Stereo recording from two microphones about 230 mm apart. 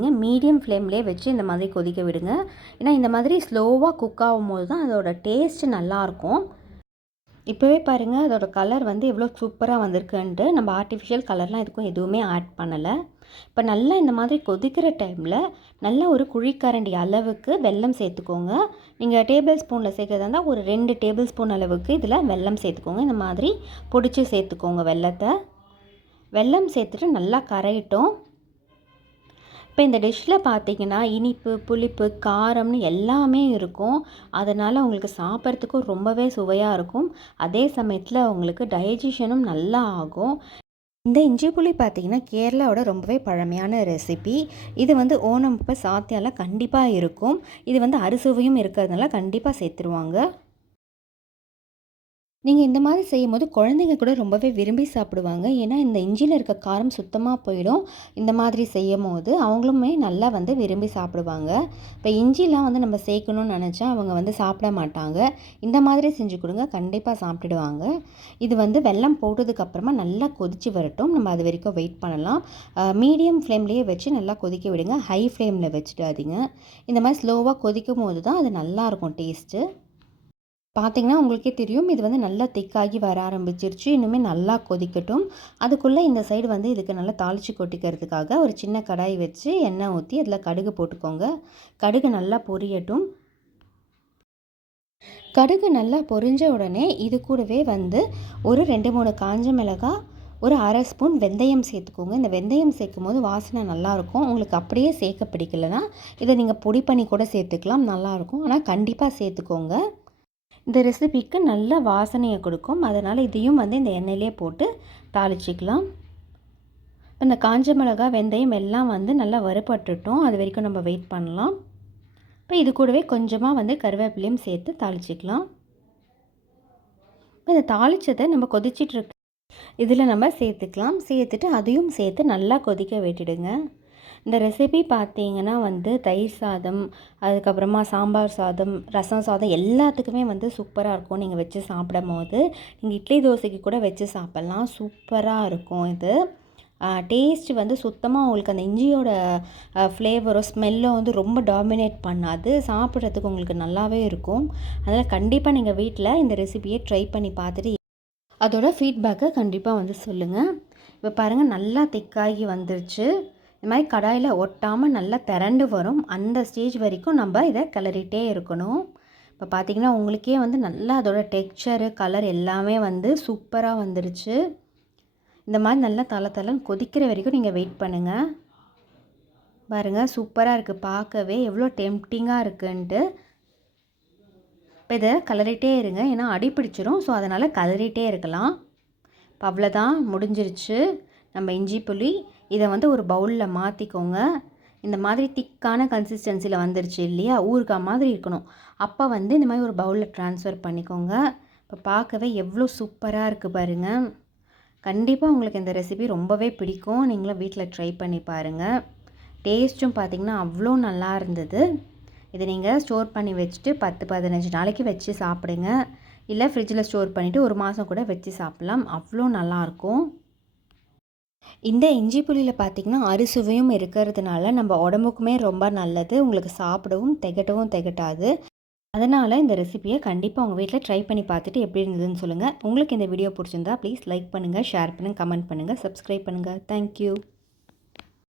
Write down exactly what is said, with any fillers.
Medium ஃப்ளேம்லேயே வச்சு இந்த மாதிரி கொதிக்க விடுங்க. ஏன்னா இந்த மாதிரி ஸ்லோவாக குக் ஆகும்போது தான் அதோட டேஸ்ட்டு நல்லாயிருக்கும். இப்போவே பாருங்கள் அதோட கலர் வந்து எவ்வளோ சூப்பராக வந்திருக்குன்ட்டு. நம்ம ஆர்டிஃபிஷியல் கலர்லாம் இதுக்கும் எதுவுமே ஆட் பண்ணலை. இப்போ நல்லா இந்த மாதிரி கொதிக்கிற டைமில் நல்லா ஒரு குழிக்கரண்டி அளவுக்கு வெல்லம் சேர்த்துக்கோங்க. நீங்கள் டேபிள் ஸ்பூனில் சேர்க்கறதா இருந்தால் ஒரு ரெண்டு டேபிள் ஸ்பூன் அளவுக்கு இதில் வெல்லம் சேர்த்துக்கோங்க. இந்த மாதிரி பொடிச்சு சேர்த்துக்கோங்க வெல்லத்தை. வெல்லம் சேர்த்துட்டு நல்லா கரையிட்டோம். இப்போ இந்த டிஷ்ஷில் பார்த்திங்கன்னா இனிப்பு, புளிப்பு, காரம்னு எல்லாமே இருக்கும். அதனால் உங்களுக்கு சாப்பிட்றதுக்கும் ரொம்பவே சுவையாக இருக்கும். அதே சமயத்தில் உங்களுக்கு டைஜஷனும் நல்லா ஆகும். இந்த இஞ்சி புளி பார்த்திங்கன்னா கேரளாவோட ரொம்பவே பழமையான ரெசிபி. இது வந்து ஓணம் இப்போ சாத்தியால் கண்டிப்பாக இருக்கும். இது வந்து அறுசுவையும் இருக்கிறதுனால கண்டிப்பாக சேர்த்துருவாங்க. நீங்கள் இந்த மாதிரி செய்யும் போது குழந்தைங்க கூட ரொம்பவே விரும்பி சாப்பிடுவாங்க. ஏன்னா இந்த இஞ்சியில் இருக்க காரம் சுத்தமாக போயிடும். இந்த மாதிரி செய்யும் போது அவங்களுமே நல்லா வந்து விரும்பி சாப்பிடுவாங்க. இப்போ இஞ்சிலாம் வந்து நம்ம சேர்க்கணும்னு நினச்சா அவங்க வந்து சாப்பிட மாட்டாங்க. இந்த மாதிரி செஞ்சு கொடுங்க, கண்டிப்பாக சாப்பிட்டுடுவாங்க. இது வந்து வெல்லம் போட்டதுக்கப்புறமா நல்லா கொதித்து வரட்டும். நம்ம அது வரைக்கும் வெயிட் பண்ணலாம். மீடியம் ஃப்ளேம்லேயே வச்சு நல்லா கொதிக்க விடுங்க. ஹை ஃப்ளேமில் வச்சுடாதீங்க. இந்த மாதிரி ஸ்லோவாக கொதிக்கும் போது தான் அது நல்லாயிருக்கும் டேஸ்ட்டு. பார்த்திங்கன்னா உங்களுக்கே தெரியும் இது வந்து நல்லா திக்காகி வர ஆரம்பிச்சிருச்சு. இன்னுமே நல்லா கொதிக்கட்டும். அதுக்குள்ளே இந்த சைடு வந்து இதுக்கு நல்லா தாளித்து கொட்டிக்கிறதுக்காக ஒரு சின்ன கடாய் வச்சு எண்ணெய் ஊற்றி அதில் கடுகு போட்டுக்கோங்க. கடுகு நல்லா பொரியட்டும். கடுகு நல்லா பொரிஞ்ச உடனே இது கூடவே வந்து ஒரு ரெண்டு மூணு காஞ்ச மிளகாய், ஒரு அரை ஸ்பூன் வெந்தயம் சேர்த்துக்கோங்க. இந்த வெந்தயம் சேர்க்கும் போது வாசனை நல்லாயிருக்கும். உங்களுக்கு அப்படியே சேர்க்க பிடிக்கலைன்னா இதை நீங்கள் பொடி பண்ணி கூட சேர்த்துக்கலாம், நல்லாயிருக்கும். ஆனால் கண்டிப்பாக சேர்த்துக்கோங்க. இந்த ரெசிபிக்கு நல்ல வாசனையை கொடுக்கும். அதனால் இதையும் வந்து இந்த எண்ணெயிலே போட்டு தாளிச்சிக்கலாம். இந்த காஞ்ச மிளகாய், வெந்தயம் எல்லாம் வந்து நல்லா வறுபட்டுட்டோம். அது வரைக்கும் நம்ம வெயிட் பண்ணலாம். இப்போ இது கூடவே கொஞ்சமாக வந்து கருவேப்பிலையும் சேர்த்து தாளிச்சிக்கலாம். இப்போ இந்த தாளிச்சதை நம்ம கொதிச்சிட்ருக்க இதில் நம்ம சேர்த்துக்கலாம். சேர்த்துட்டு அதையும் சேர்த்து நல்லா கொதிக்க விட்டுடுங்க. இந்த ரெசிபி பார்த்தீங்கன்னா வந்து தயிர் சாதம், அதுக்கப்புறமா சாம்பார் சாதம், ரசம் சாதம் எல்லாத்துக்குமே வந்து சூப்பராக இருக்கும். நீங்கள் வச்சு சாப்பிடும் போது நீங்கள் இட்லி தோசைக்கு கூட வச்சு சாப்பிட்லாம். சூப்பராக இருக்கும். இது டேஸ்ட்டு வந்து சுத்தமாக உங்களுக்கு அந்த இஞ்சியோட ஃப்ளேவரோ ஸ்மெல்லோ வந்து ரொம்ப டாமினேட் பண்ணாது. சாப்பிட்றதுக்கு உங்களுக்கு நல்லாவே இருக்கும். அதனால் கண்டிப்பாக நீங்கள் வீட்டில் இந்த ரெசிபியை ட்ரை பண்ணி பார்த்துட்டு அதோட ஃபீட்பேக்கை கண்டிப்பாக வந்து சொல்லுங்கள். இப்போ பாருங்கள் நல்லா திக்காகி வந்துருச்சு. இந்த மாதிரி கடாயில் ஒட்டாமல் நல்லா திரண்டு வரும். அந்த ஸ்டேஜ் வரைக்கும் நம்ம இதை கிளறிட்டே இருக்கணும். இப்போ பார்த்திங்கன்னா உங்களுக்கே வந்து நல்லா அதோட டெக்ஸ்சரு, கலர் எல்லாமே வந்து சூப்பராக வந்துருச்சு. இந்த மாதிரி நல்லா தலை தலைன்னு கொதிக்கிற வரைக்கும் நீங்கள் வெயிட் பண்ணுங்கள். பாருங்கள் சூப்பராக இருக்குது. பார்க்கவே எவ்வளோ டெம்ப்டிங்காக இருக்குன்ட்டு. இப்போ இதை கிளறிட்டே இருங்க. ஏன்னா அடி பிடிச்சிரும். ஸோ அதனால் கிளறிட்டே இருக்கலாம். இப்போ அவ்வளோதான், முடிஞ்சிருச்சு நம்ம இஞ்சி புளி. இதை வந்து ஒரு பவுலில் மாற்றிக்கோங்க. இந்த மாதிரி திக்கான கன்சிஸ்டன்சியில் வந்துருச்சு இல்லையா, ஊறுகாய் மாதிரி இருக்கணும். அப்போ வந்து இந்த மாதிரி ஒரு பவுலில் ட்ரான்ஸ்ஃபர் பண்ணிக்கோங்க. இப்போ பார்க்கவே எவ்வளோ சூப்பராக இருக்குது பாருங்கள். கண்டிப்பாக உங்களுக்கு இந்த ரெசிபி ரொம்பவே பிடிக்கும். நீங்களும் வீட்டில் ட்ரை பண்ணி பாருங்கள். டேஸ்ட்டும் பார்த்திங்கன்னா அவ்வளோ நல்லா இருந்தது. இதை நீங்கள் ஸ்டோர் பண்ணி வச்சுட்டு பத்து பதினஞ்சு நாளைக்கு வச்சு சாப்பிடுங்க. இல்லை ஃப்ரிட்ஜில் ஸ்டோர் பண்ணிவிட்டு ஒரு மாதம் கூட வச்சு சாப்பிட்லாம். அவ்வளோ நல்லாயிருக்கும். இந்த இஞ்சி புளியில் பார்த்திங்கன்னா அறுசுவையும் இருக்கிறதுனால நம்ம உடம்புக்குமே ரொம்ப நல்லது. உங்களுக்கு சாப்பிடவும் திகட்டவும் திகட்டாது. அதனால் இந்த ரெசிபியை கண்டிப்பாக உங்கள் வீட்டில் ட்ரை பண்ணி பார்த்துட்டு எப்படி இருந்ததுன்னு சொல்லுங்கள். உங்களுக்கு இந்த வீடியோ பிடிச்சிருந்தா ப்ளீஸ் லைக் பண்ணுங்கள், ஷேர் பண்ணுங்கள், கமெண்ட் பண்ணுங்கள், சப்ஸ்கிரைப் பண்ணுங்கள். தேங்க்யூ.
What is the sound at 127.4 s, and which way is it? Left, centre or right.
A woman's voice, right.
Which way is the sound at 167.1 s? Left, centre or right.
Right.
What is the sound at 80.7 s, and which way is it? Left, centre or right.
A woman's voice, right.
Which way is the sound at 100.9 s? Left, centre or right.
Centre.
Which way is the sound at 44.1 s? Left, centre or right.
Right.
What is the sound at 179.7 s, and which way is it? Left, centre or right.
A woman's voice, right.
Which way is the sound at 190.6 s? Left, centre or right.
Right.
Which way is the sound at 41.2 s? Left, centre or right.
Right.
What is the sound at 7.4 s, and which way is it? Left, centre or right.
Speech, right.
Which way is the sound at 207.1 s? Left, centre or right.
Right.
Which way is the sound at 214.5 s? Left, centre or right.
Right.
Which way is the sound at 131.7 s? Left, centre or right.
Right.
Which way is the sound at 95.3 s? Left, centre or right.
Right.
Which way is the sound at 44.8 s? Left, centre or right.
Right.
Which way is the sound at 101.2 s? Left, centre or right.
Right.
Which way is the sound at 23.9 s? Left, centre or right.
Right.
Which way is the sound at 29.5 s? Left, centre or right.
Right.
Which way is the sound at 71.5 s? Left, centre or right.
Right.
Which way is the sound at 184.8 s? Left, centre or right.
Right.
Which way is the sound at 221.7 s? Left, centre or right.
Right.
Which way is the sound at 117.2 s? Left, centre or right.
Right.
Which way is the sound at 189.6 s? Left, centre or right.
Right.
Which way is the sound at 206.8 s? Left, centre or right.
Centre.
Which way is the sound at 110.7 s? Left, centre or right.
Centre.